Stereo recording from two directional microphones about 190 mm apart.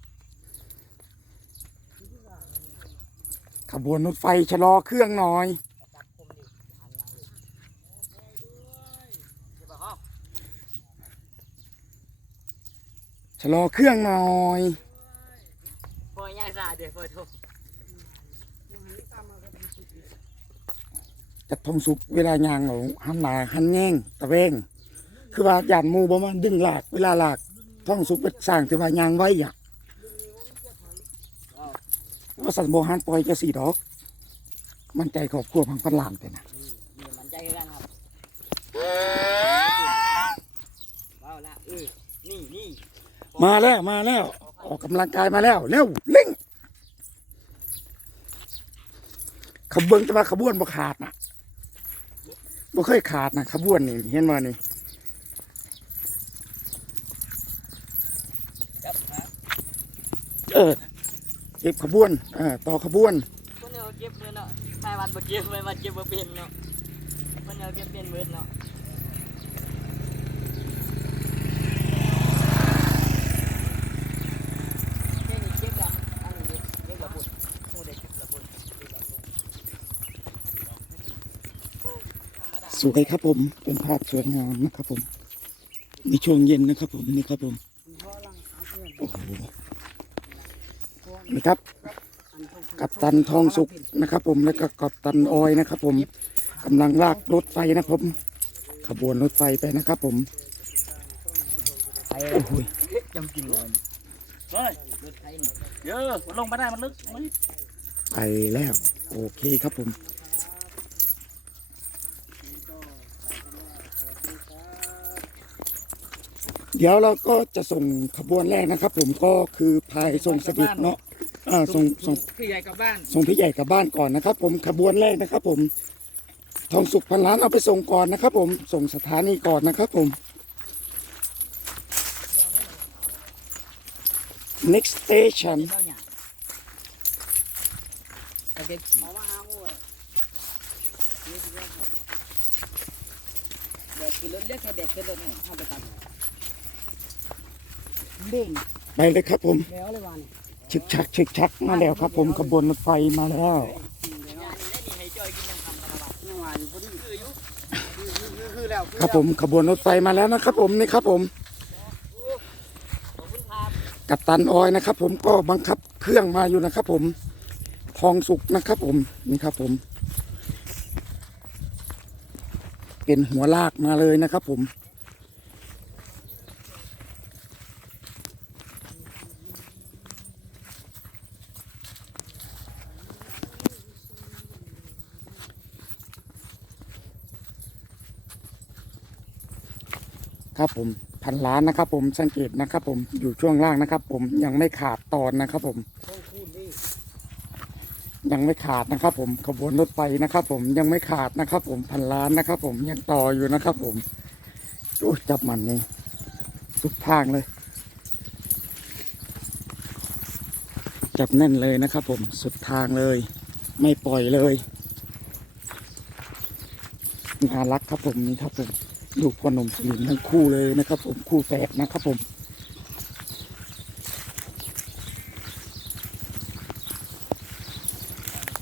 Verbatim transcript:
ขบวนรถไฟชะลอเครื่องหน่อยชะลอเครื่องหน่อยพอง่ายสะอาดเดี๋ยวพอทุกจัดทงสุกเวลายางหนูหันหนาหันแง่งตะเวงคือว่าหยาดมูบ่มาดึงหลากเวลาหลากท่องสุกเป็นสร้างแต่ว่ายางไว้อ่ะว่าสัตว์โบราณปล่อยจะสี่ดอกมันใจครอบครัวพังพันล้านไปนะมันใจกันครับว้าวละเออนี่นี่มาแล้วมาแล้วออกกำลังกายมาแล้วเร็วเร่งขบวนจะมาขบวนบ่ขาดนะบ่เคยขาดนะขบวนนี่เห็นมานี่เออเก็บขบวนเออต่อขบวนคนเดียวเก็บเลยเนาะไม่วันบ่เก็บไม่วันเก็บบ่เป็นเนาะคนเดียวเก็บเป็นเบิดเนาะสวยครับผมเป็นภาพสวยงามนะครับผมในช่วงเย็นนะครับผมนี่ครับผมโอ้โหนี่ครับกัปตันทองสุกนะครับผมแล้วก็กัปตันออยนะครับผมกำลังลากรถไฟนะผมขบวนรถไฟไปนะครับผมโอ้โหจำกินเลยเฮ้ยรถไฟเยอะมันลงมาได้มันลึกไปแล้วโอเคครับผมเดี๋ยวเราก็จะส่งขบวนแรกนะครับผมก็คือพายส่งเสด็จเนาะอ่าส่งส่งพี่ใหญ่กลับบ้านส่งพี่ใหญ่กลับบ้านก่อนนะครับผมขบวนแรกนะครับผมทองสุกพันล้านเอาไปส่งก่อนนะครับผมส่งสถานีก่อนนะครับผม next station ไปเลยครับผมฉึกชักฉึกชักมาแล้วครับผมขบวนรถไฟมาแล้วครับผมขบวนรถไฟมาแล้วนะครับผมนี่ครับผมกัปตันออยนะครับผมก็บังคับเครื่องมาอยู่นะครับผมทองสุกนะครับผมนี่ครับผมเป็นหัวลากมาเลยนะครับผมครับผมพันล้านนะครับผมสังเกตนะครับผมอยู่ช่วงล่างนะครับผมยังไม่ขาดตอนนะครับผมยังไม่ขาดนะครับผมขบวนรถไฟนะครับผมยังไม่ขาดนะครับผมพันล้านนะครับผมยังต่ออยู่นะครับผมโอ้จับมันเลยสุดทางเลยจับแน่นเลยนะครับผมสุดทางเลยไม่ปล่อยเลยน่ารักครับผมนี่ครับผมลูกขนมสลิมทั้งคู่เลยนะครับผมคู่แฝดนะครับผม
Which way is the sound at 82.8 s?
20° left (ahead or behind).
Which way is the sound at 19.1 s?
45° right (ahead or behind).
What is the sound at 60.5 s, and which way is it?
Speech, 10° left (ahead or behind).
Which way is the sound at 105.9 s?
Centre (ahead or behind).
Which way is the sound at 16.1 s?
Centre (ahead or behind).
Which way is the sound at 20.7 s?
20° right (ahead or behind).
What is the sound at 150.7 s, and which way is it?
Speech, 50° left (ahead or behind).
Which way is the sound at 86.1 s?
30° left (ahead or behind).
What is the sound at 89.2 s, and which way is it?
Clip-clop, centre (ahead or behind).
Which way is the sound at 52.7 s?
10° right (ahead or behind).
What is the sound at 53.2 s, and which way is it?
Speech, 10° left (ahead or behind).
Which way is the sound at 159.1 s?
10° left (ahead or behind).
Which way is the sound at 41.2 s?
15° left (ahead or behind).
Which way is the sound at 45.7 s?
15° left (ahead or behind).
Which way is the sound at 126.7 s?
30° left (ahead or behind).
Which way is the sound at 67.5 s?
5° left (ahead or behind).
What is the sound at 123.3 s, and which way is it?
Speech, 35° left (ahead or behind).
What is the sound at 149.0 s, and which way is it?
Speech, 45° left (ahead or behind).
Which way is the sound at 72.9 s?
35° right (ahead or behind).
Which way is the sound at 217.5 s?
10° left (ahead or behind).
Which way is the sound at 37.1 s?
30° left (ahead or behind).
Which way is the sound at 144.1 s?
45° left (ahead or behind).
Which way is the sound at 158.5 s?
5° right (ahead or behind).